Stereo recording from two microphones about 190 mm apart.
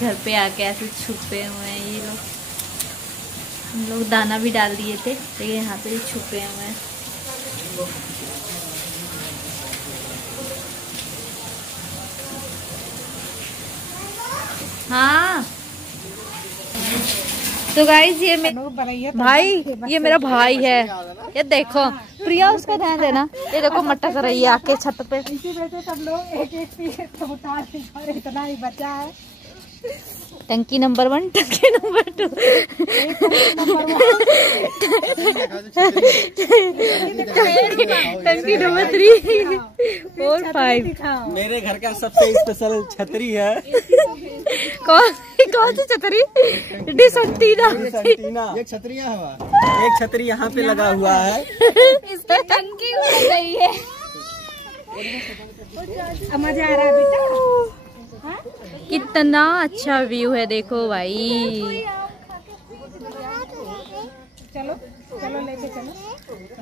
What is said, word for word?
घर पे आके ऐसे छुपे हुए हैं ये लोग। हम लोग दाना भी डाल दिए थे लेकिन यहाँ पे छुपे हुए हैं। हाँ तो गाइस ये मेरा भाई, ये मेरा भाई है। ये देखो प्रिया, उसका ध्यान देना। ये देखो मटक रही है आके छत पे। सब लोग एक एक पीस इतना ही बचा है। टंकी नंबर वन, टंकी नंबर टू, टंकी नंबर थ्री, फोर, फाइव। मेरे घर का सबसे स्पेशल छतरी है। कौन कौन सी छतरी? डिसंटीना। एक छतरी है, एक छतरी यहाँ पे लगा हुआ है। इसकी टंकी हो गई है। मजा आ रहा है बेटा। कितना अच्छा व्यू है देखो भाई। चलो चलो लेके चलो।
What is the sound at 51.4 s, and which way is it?
Speech, 20° left (ahead or behind).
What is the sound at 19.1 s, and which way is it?
Speech, 10° left (ahead or behind).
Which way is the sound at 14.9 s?
Centre (ahead or behind).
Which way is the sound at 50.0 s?
80° left.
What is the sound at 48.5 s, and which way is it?
Speech, 45° right (ahead or behind).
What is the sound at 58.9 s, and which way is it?
A woman's voice, centre (ahead or behind).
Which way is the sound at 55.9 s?
45° right (ahead or behind).